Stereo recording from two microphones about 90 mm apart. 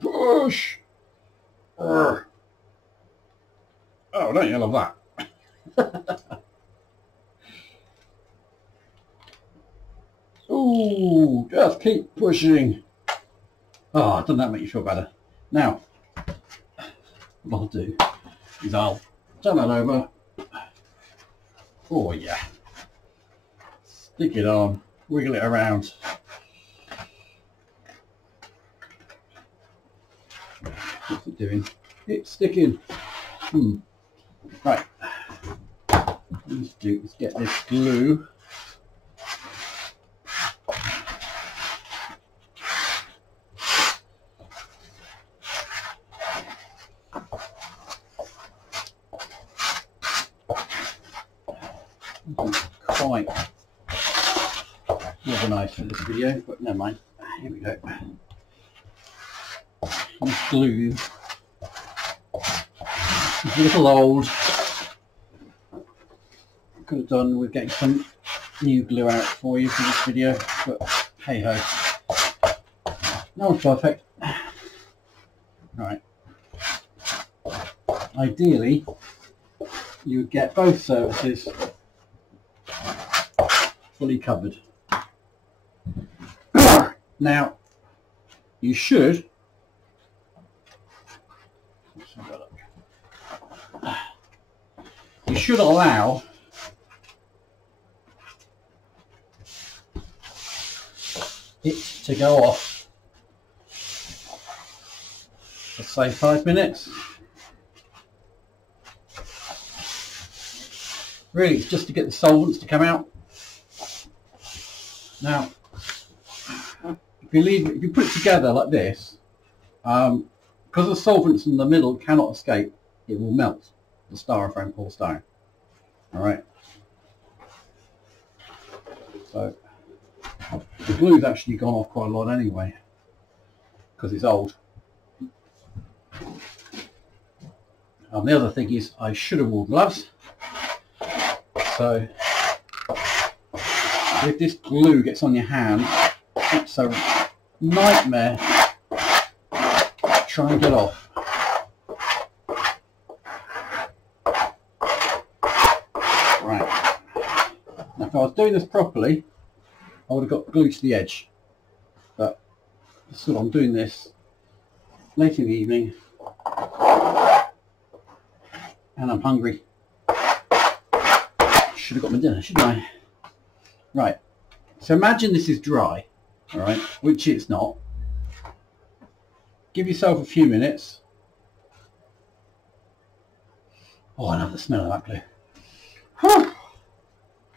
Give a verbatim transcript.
Push! Urgh. Oh, don't you love that? Ooh, just keep pushing. Oh, doesn't that make you feel better? Now, what I'll do is I'll turn that over. Oh yeah. Stick it on, wiggle it around. What's it doing? It's sticking. Hmm. Right. Let's do. Let's get this glue. Quite organised for this video, but never mind. Here we go. This glue is a little old. Could have done with getting some new glue out for you for this video, but hey ho, no one's perfect. Right. Ideally, you would get both surfaces fully covered. Now, you should you should allow it to go off for say five minutes. Really, it's just to get the solvents to come out. Now, if you leave, if you put it together like this, um, because the solvents in the middle cannot escape, it will melt the styrofoam polystyrene. All right. So the glue's actually gone off quite a lot anyway, because it's old. And the other thing is, I should have worn gloves. So if this glue gets on your hand, it's a nightmare to try and get off. Right. Now if I was doing this properly, I would have got glue to the edge. But so I'm doing this late in the evening and I'm hungry. Should have got my dinner, shouldn't I? Right, so imagine this is dry, all right, which it's not. Give yourself a few minutes. Oh, I love the smell of that glue. Whew.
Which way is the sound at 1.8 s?
Centre (ahead or behind).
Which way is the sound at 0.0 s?
5° right (ahead or behind).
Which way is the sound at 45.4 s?
20° right (ahead or behind).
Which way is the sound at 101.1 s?
Centre (ahead or behind).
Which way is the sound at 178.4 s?
20° right (ahead or behind).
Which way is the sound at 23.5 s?
5° right (ahead or behind).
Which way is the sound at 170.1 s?
20° left (ahead or behind).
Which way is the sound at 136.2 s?
20° right (ahead or behind).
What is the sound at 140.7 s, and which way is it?
Filing, 15° right (ahead or behind).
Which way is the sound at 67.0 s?
5° left (ahead or behind).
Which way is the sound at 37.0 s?
10° right (ahead or behind).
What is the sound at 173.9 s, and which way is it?
Speech, 5° left (ahead or behind).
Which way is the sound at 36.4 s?
15° right (ahead or behind).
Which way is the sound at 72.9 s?
15° right (ahead or behind).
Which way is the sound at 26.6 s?
10° right (ahead or behind).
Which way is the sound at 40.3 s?
20° right (ahead or behind).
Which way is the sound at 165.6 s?
5° left (ahead or behind).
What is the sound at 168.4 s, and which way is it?
Filing, 15° left (ahead or behind).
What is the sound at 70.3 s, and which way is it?
Rub, centre (ahead or behind).